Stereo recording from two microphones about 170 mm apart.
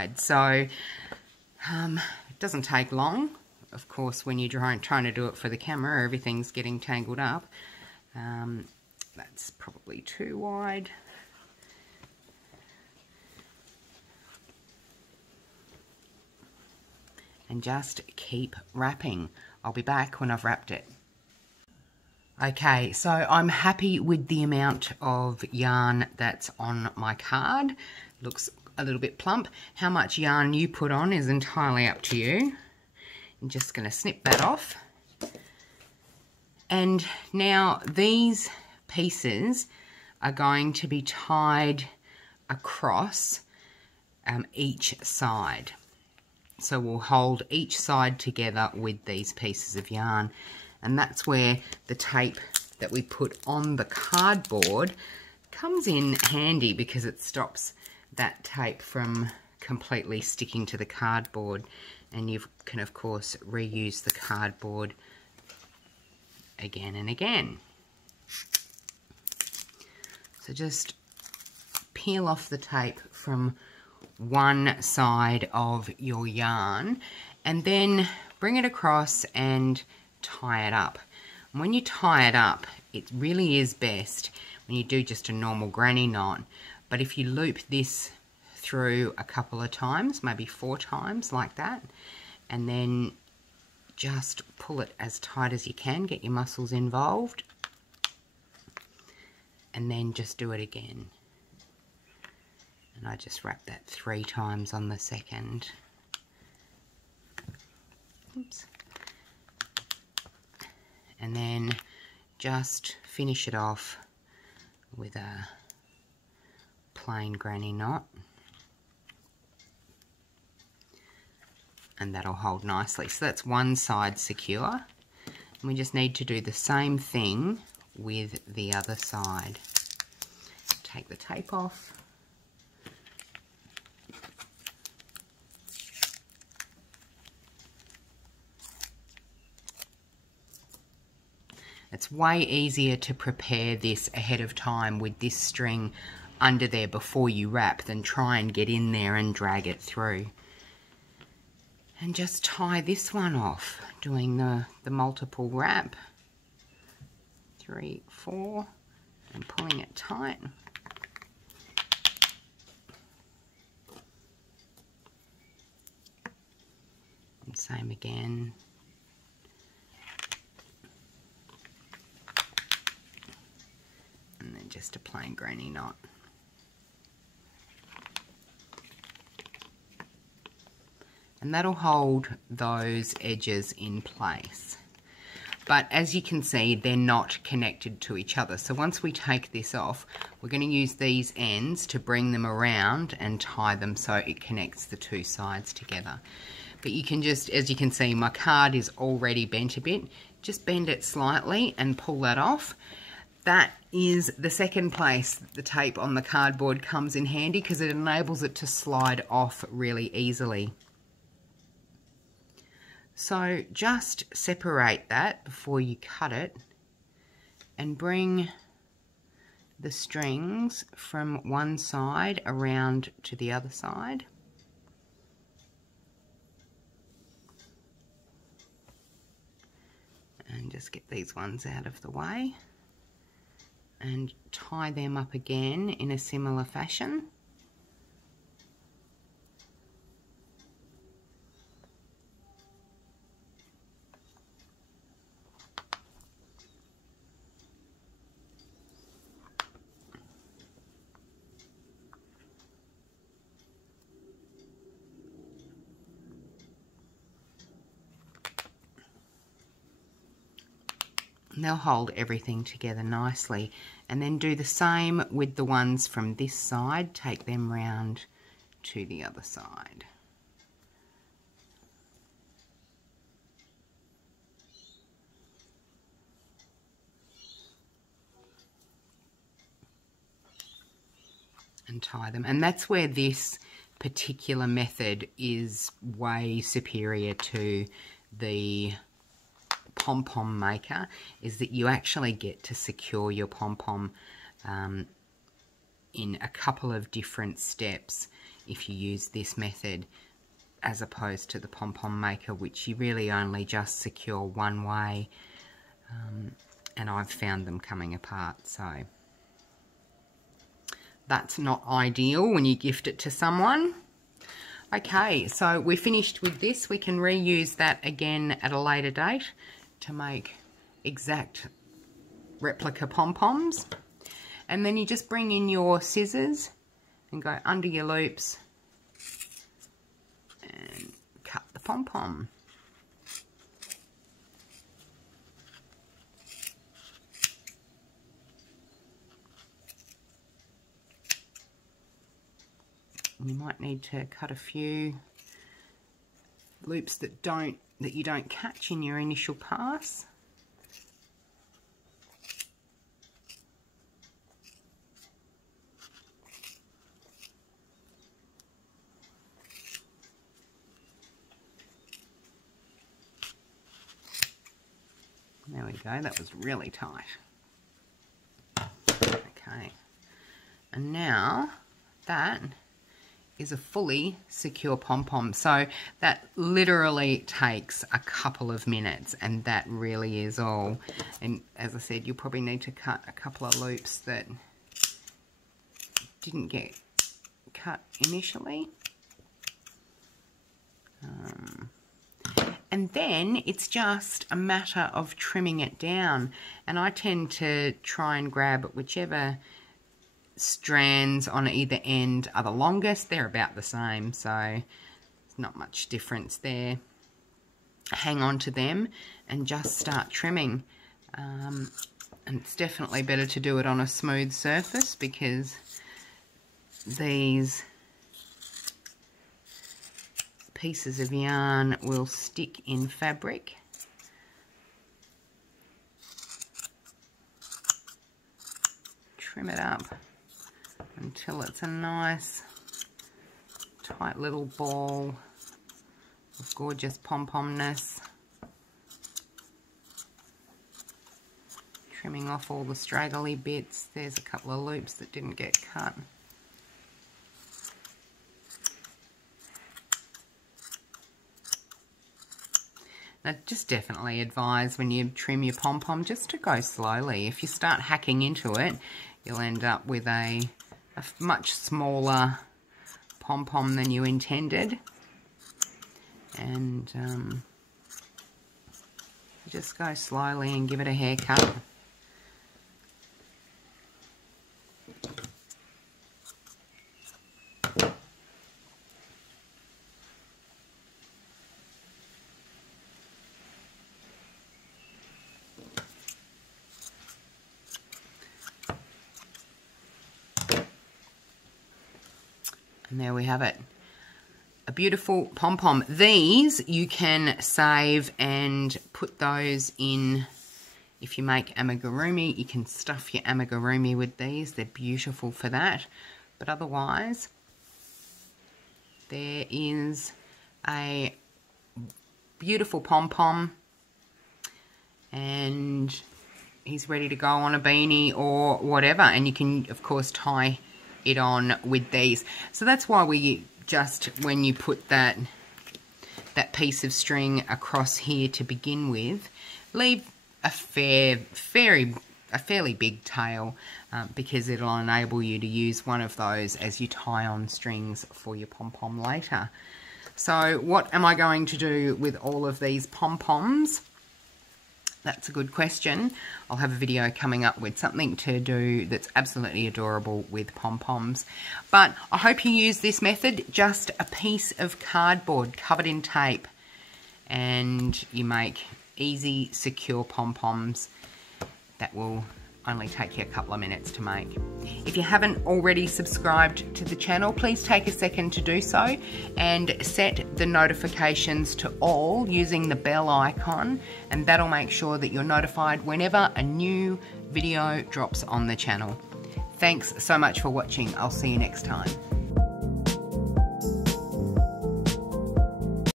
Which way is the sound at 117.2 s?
5° right (ahead or behind).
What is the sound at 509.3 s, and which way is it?
Speech, 5° right (ahead or behind).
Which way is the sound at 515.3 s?
5° right (ahead or behind).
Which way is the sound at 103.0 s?
5° right (ahead or behind).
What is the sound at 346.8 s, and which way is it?
Speech, 10° right (ahead or behind).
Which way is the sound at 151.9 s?
5° right (ahead or behind).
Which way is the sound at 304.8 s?
5° right (ahead or behind).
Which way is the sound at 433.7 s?
10° right (ahead or behind).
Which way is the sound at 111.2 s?
5° right (ahead or behind).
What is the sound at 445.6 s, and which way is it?
Speech, 10° right (ahead or behind).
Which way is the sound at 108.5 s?
5° right (ahead or behind).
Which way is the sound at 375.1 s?
5° right (ahead or behind).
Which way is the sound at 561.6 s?
10° right (ahead or behind).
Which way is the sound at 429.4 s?
10° right (ahead or behind).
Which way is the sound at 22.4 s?
10° right (ahead or behind).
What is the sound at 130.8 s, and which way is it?
Speech, 5° right (ahead or behind).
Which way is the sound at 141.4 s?
Centre (ahead or behind).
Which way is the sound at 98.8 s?
20° right (ahead or behind).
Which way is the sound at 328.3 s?
15° right (ahead or behind).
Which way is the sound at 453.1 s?
10° right (ahead or behind).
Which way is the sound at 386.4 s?
10° right (ahead or behind).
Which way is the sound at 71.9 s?
5° right (ahead or behind).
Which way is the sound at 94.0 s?
5° right (ahead or behind).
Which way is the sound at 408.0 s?
5° right (ahead or behind).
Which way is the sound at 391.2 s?
5° right (ahead or behind).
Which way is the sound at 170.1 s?
5° right (ahead or behind).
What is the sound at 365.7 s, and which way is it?
Speech, 10° right (ahead or behind).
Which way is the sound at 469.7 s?
10° right (ahead or behind).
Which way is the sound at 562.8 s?
10° right (ahead or behind).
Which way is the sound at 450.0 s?
5° left (ahead or behind).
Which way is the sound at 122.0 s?
5° right (ahead or behind).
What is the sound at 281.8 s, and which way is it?
Speech, 5° right (ahead or behind).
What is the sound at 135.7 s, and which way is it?
Tearing, 5° left (ahead or behind).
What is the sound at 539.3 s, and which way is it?
Speech, 15° right (ahead or behind).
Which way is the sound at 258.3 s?
10° right (ahead or behind).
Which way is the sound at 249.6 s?
5° right (ahead or behind).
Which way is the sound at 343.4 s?
10° right (ahead or behind).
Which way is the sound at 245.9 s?
5° right (ahead or behind).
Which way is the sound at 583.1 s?
Centre (ahead or behind).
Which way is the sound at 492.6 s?
10° right (ahead or behind).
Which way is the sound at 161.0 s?
20° right (ahead or behind).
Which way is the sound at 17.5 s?
10° right (ahead or behind).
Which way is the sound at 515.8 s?
5° right (ahead or behind).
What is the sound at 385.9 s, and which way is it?
Scissors, 10° left (ahead or behind).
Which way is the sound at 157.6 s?
5° right (ahead or behind).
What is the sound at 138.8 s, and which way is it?
Camera, 5° left (ahead or behind).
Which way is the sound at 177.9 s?
5° right (ahead or behind).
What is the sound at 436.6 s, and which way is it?
Speech, 5° right (ahead or behind).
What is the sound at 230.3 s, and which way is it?
Speech, centre (ahead or behind).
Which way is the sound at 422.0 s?
5° right (ahead or behind).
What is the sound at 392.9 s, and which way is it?
Speech, 10° right (ahead or behind).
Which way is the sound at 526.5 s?
5° right (ahead or behind).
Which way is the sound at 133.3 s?
Centre (ahead or behind).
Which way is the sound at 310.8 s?
5° right (ahead or behind).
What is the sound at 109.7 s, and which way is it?
Computer keyboard, 10° right (ahead or behind).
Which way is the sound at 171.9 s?
5° right (ahead or behind).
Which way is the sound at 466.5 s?
10° right (ahead or behind).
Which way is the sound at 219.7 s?
5° right (ahead or behind).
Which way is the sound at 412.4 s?
5° right (ahead or behind).